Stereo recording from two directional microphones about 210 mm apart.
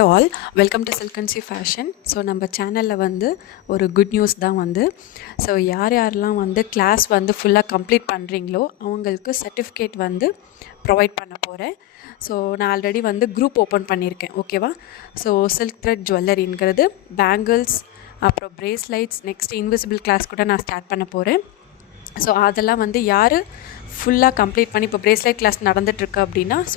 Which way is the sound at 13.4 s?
45° left (ahead or behind).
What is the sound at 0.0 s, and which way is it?
A woman's voice, 50° left (ahead or behind).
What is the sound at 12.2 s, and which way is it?
A woman's voice, 45° left (ahead or behind).